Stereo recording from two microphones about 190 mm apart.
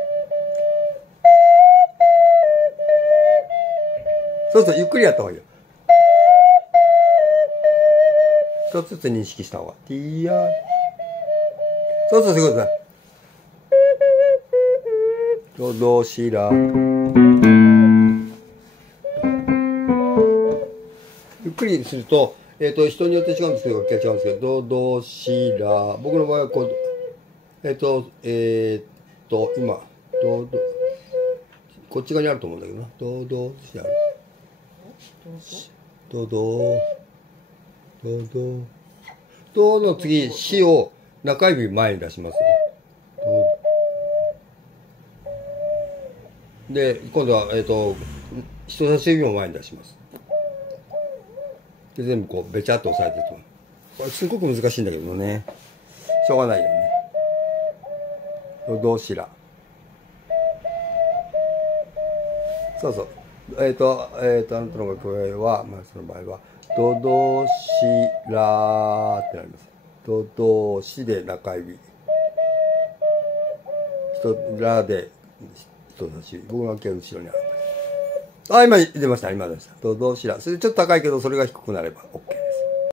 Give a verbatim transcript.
そうそう、ゆっくりやった方がいいよ。一つずつ認識した方が。ティーアール。そうそう、そういうことだ。ドドシラ。ゆっくりすると、えっと、人によって違うんですけど、楽器は違うんですけど、ドドシラ。僕の場合はこう、えっと、えー、っと、今、ドド、こっち側にあると思うんだけどな。ドドシラ。ドドドドドの次、シを中指前に出します。で、今度は、えっと、人差し指も前に出します。で、全部こう、べちゃっと押さえていく。これすごく難しいんだけどね。しょうがないよね。ドドシラ。そうそう。えっと、えっと、あなたの楽器は、まあ、その場合は、ドドシラーってなります。ドドシで中指。人ラで人差し指。僕の楽器は後ろにある。あ、今出ました。今出ました。ドドシラ。それちょっと高いけど、それが低くなれば OK です。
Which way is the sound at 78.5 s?
10° right (ahead or behind).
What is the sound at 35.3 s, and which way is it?
Speech, 45° right (ahead or behind).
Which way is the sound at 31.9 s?
45° right (ahead or behind).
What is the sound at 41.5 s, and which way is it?
Speech, 55° right (ahead or behind).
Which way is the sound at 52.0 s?
50° right (ahead or behind).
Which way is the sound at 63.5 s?
10° right (ahead or behind).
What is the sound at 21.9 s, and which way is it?
Speech, 35° right (ahead or behind).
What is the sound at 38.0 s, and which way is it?
Speech, 45° right (ahead or behind).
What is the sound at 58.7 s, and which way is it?
Speech, 10° right (ahead or behind).